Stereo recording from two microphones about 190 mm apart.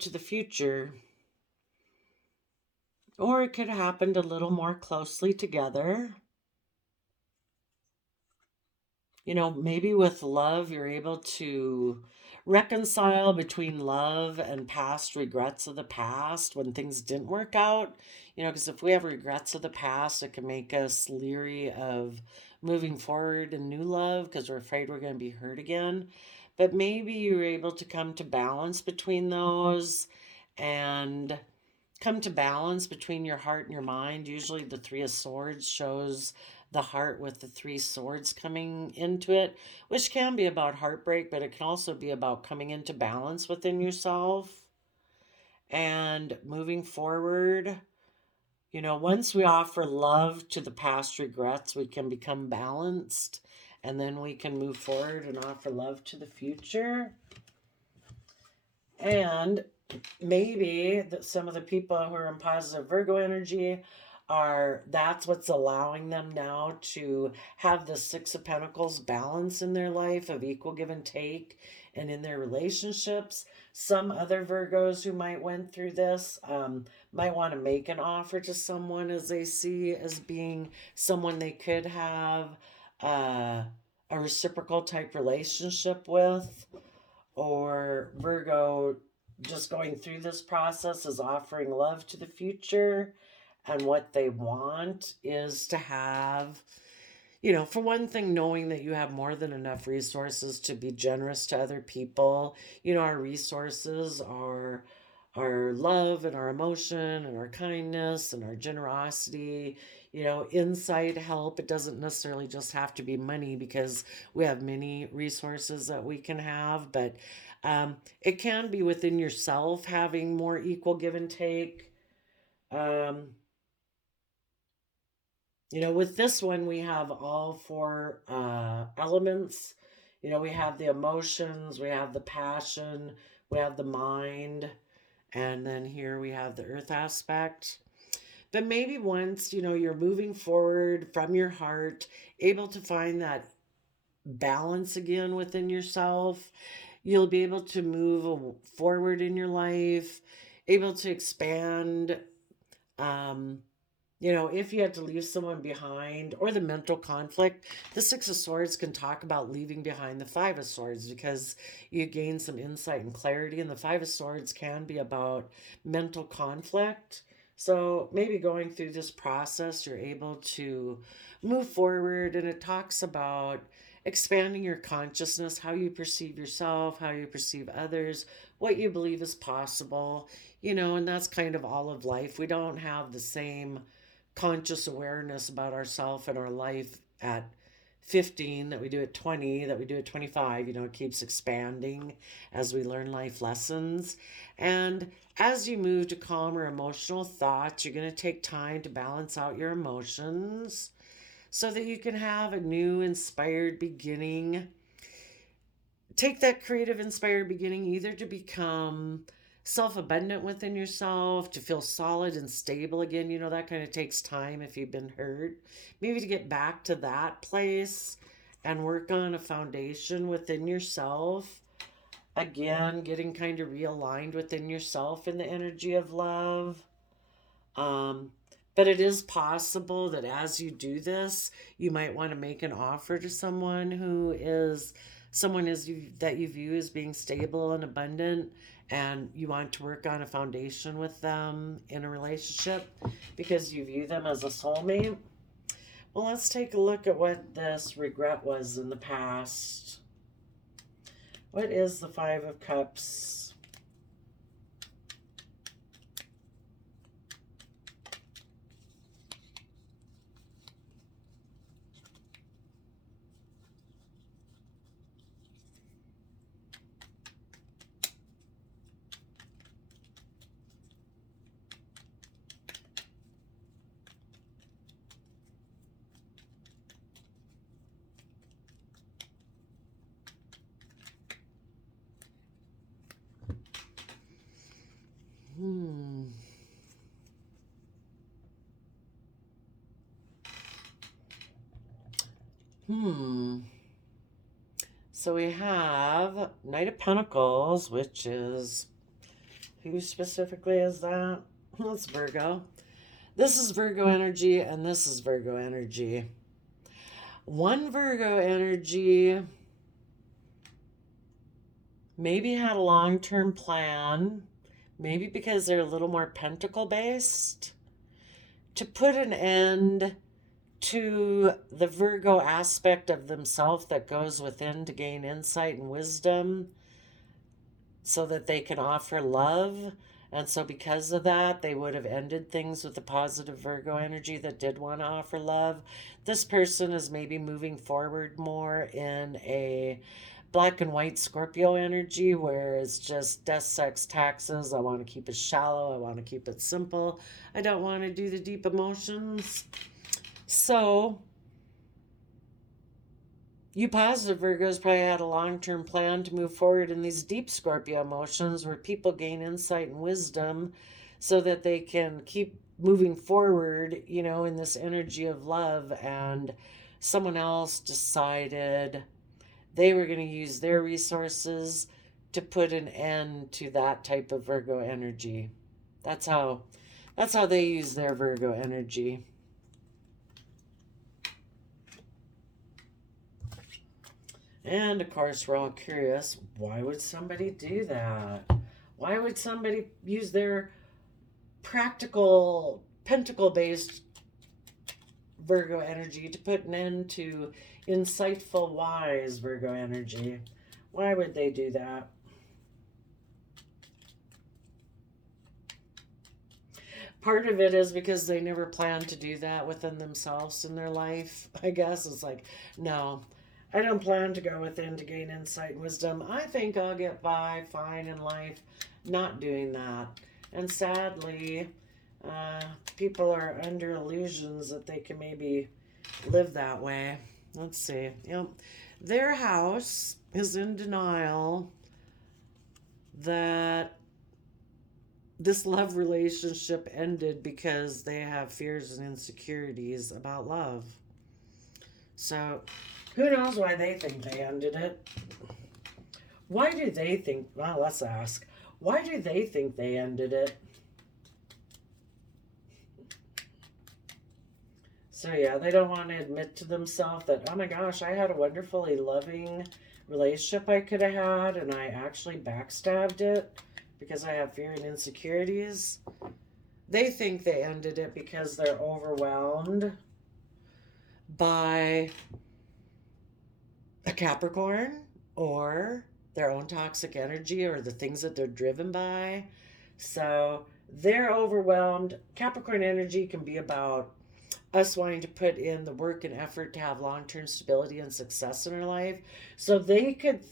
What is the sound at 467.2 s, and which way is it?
Speech, 50° right (ahead or behind).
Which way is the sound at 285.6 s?
45° right (ahead or behind).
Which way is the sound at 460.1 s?
40° right (ahead or behind).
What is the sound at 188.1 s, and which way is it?
Speech, 45° right (ahead or behind).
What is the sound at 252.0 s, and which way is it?
Speech, 40° right (ahead or behind).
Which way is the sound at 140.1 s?
45° right (ahead or behind).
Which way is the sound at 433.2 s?
45° right (ahead or behind).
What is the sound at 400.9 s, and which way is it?
Speech, 45° right (ahead or behind).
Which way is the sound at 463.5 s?
20° right (ahead or behind).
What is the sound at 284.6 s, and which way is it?
Writing, 50° right (ahead or behind).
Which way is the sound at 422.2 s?
45° right (ahead or behind).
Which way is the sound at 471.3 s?
50° right (ahead or behind).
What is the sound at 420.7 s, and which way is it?
Speech, 45° right (ahead or behind).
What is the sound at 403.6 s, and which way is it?
Crushing, 25° right (ahead or behind).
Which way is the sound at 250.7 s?
20° right (ahead or behind).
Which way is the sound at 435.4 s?
50° right (ahead or behind).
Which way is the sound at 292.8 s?
40° right (ahead or behind).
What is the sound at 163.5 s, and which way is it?
Speech, 45° right (ahead or behind).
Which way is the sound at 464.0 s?
45° right (ahead or behind).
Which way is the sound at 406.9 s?
45° right (ahead or behind).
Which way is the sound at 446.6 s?
5° left (ahead or behind).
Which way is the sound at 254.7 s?
20° right (ahead or behind).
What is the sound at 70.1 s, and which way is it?
Speech, 45° right (ahead or behind).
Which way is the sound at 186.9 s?
45° right (ahead or behind).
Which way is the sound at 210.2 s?
50° right (ahead or behind).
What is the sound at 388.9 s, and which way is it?
Speech, 45° right (ahead or behind).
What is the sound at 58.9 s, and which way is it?
Speech, 30° right (ahead or behind).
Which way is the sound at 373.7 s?
35° right (ahead or behind).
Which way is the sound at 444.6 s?
50° right (ahead or behind).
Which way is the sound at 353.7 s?
35° right (ahead or behind).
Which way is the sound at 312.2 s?
35° right (ahead or behind).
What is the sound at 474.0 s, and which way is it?
Speech, 45° right (ahead or behind).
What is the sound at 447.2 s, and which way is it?
Speech, 45° right (ahead or behind).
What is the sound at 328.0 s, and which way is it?
Speech, 35° right (ahead or behind).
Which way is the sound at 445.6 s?
45° right (ahead or behind).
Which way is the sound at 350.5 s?
40° right (ahead or behind).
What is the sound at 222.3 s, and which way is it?
Speech, 30° right (ahead or behind).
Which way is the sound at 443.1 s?
50° right (ahead or behind).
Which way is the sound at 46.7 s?
35° right (ahead or behind).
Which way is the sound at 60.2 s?
45° right (ahead or behind).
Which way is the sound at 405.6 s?
25° right (ahead or behind).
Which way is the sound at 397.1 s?
45° right (ahead or behind).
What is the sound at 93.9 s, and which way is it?
Speech, 35° right (ahead or behind).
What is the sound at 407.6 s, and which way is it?
Speech, 45° right (ahead or behind).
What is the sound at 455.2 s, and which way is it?
Speech, 45° right (ahead or behind).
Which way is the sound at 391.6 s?
45° right (ahead or behind).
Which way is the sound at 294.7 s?
40° right (ahead or behind).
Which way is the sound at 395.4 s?
45° right (ahead or behind).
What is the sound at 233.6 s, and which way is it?
Speech, 50° right (ahead or behind).